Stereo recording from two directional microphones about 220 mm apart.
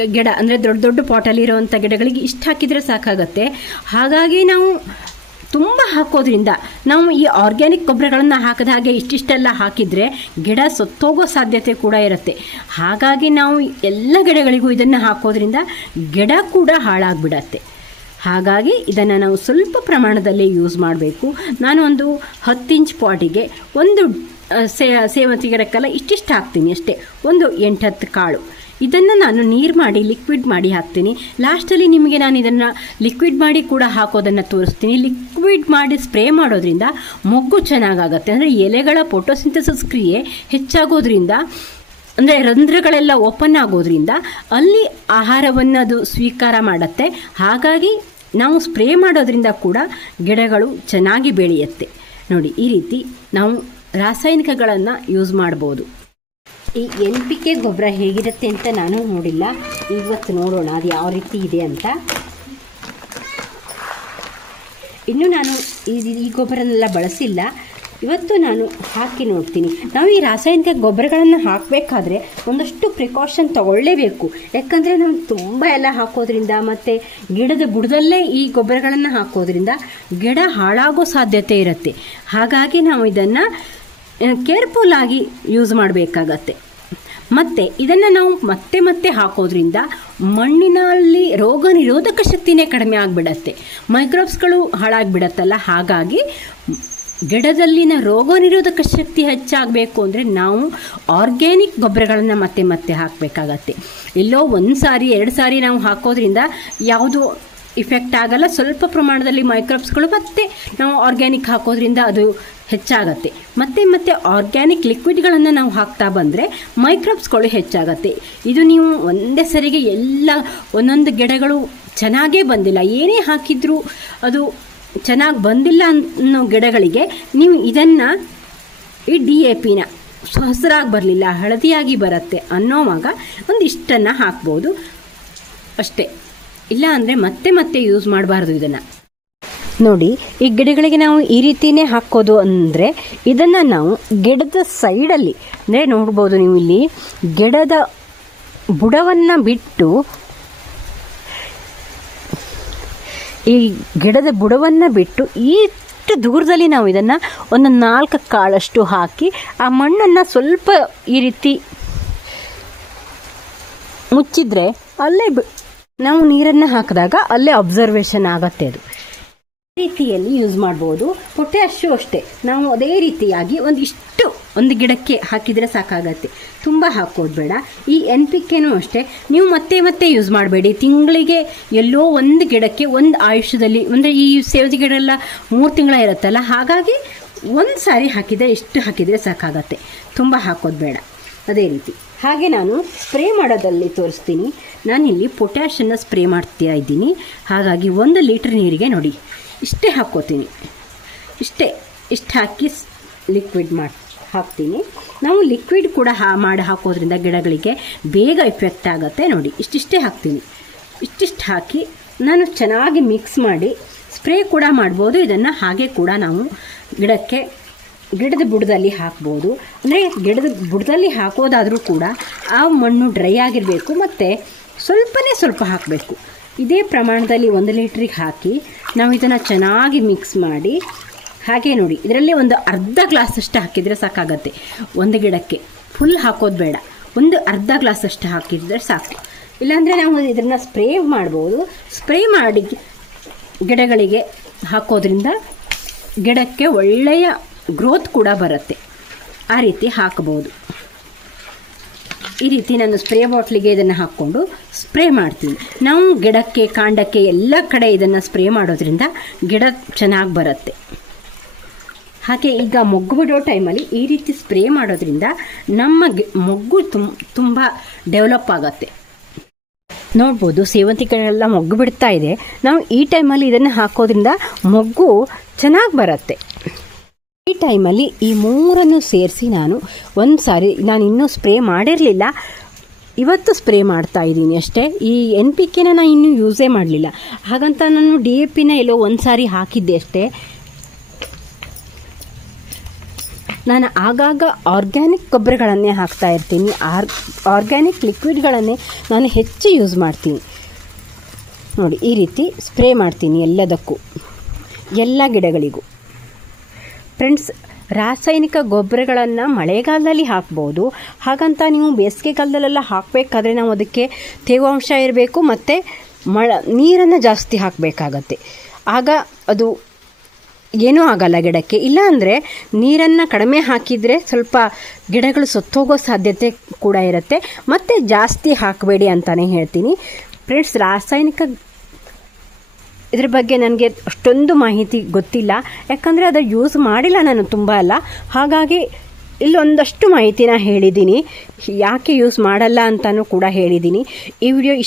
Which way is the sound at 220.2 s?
30° left (ahead or behind).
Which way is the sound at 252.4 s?
55° left (ahead or behind).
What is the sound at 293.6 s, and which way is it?
Speech, 45° left (ahead or behind).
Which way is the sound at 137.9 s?
45° left (ahead or behind).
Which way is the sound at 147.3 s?
15° left (ahead or behind).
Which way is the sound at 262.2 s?
45° left (ahead or behind).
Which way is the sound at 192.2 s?
30° left (ahead or behind).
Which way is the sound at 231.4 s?
40° left (ahead or behind).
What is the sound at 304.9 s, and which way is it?
Speech, 20° left (ahead or behind).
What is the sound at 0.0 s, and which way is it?
Speech, 45° left (ahead or behind).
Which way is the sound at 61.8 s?
30° left (ahead or behind).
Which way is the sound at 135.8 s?
45° left (ahead or behind).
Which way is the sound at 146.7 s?
25° left (ahead or behind).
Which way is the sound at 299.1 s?
20° left (ahead or behind).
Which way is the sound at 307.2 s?
10° left (ahead or behind).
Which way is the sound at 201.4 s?
50° left (ahead or behind).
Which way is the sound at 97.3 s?
45° left (ahead or behind).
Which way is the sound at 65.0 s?
35° left (ahead or behind).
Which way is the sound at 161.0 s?
Centre (ahead or behind).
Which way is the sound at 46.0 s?
50° left (ahead or behind).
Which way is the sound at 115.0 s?
50° left (ahead or behind).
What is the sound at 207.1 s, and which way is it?
Speech, 55° left (ahead or behind).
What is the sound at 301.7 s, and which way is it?
Speech, 20° left (ahead or behind).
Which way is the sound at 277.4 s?
15° left (ahead or behind).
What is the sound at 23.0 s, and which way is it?
Speech, 55° left (ahead or behind).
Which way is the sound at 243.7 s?
50° left (ahead or behind).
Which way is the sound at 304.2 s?
20° left (ahead or behind).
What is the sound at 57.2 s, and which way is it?
Speech, 40° left (ahead or behind).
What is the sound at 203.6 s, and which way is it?
Speech, 45° left (ahead or behind).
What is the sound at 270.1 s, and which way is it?
Speech, 50° left (ahead or behind).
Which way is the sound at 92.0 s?
45° left (ahead or behind).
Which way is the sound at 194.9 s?
45° left (ahead or behind).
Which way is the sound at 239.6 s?
45° left (ahead or behind).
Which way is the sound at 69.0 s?
30° left (ahead or behind).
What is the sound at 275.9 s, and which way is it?
Speech, 5° left (ahead or behind).